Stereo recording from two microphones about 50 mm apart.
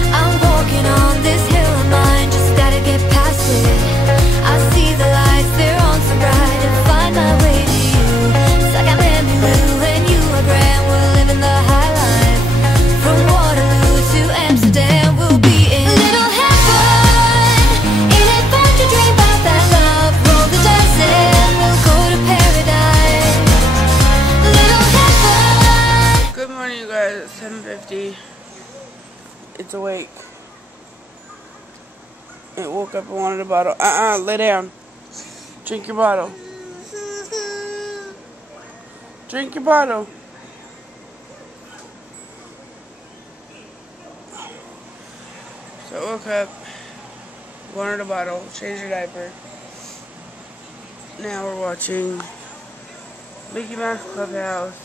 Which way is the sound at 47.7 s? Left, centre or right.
Centre.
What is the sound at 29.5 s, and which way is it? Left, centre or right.
Speech, right.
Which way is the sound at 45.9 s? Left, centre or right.
Centre.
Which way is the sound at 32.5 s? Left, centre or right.
Right.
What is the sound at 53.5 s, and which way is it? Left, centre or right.
Speech, centre.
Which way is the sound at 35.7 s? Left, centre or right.
Right.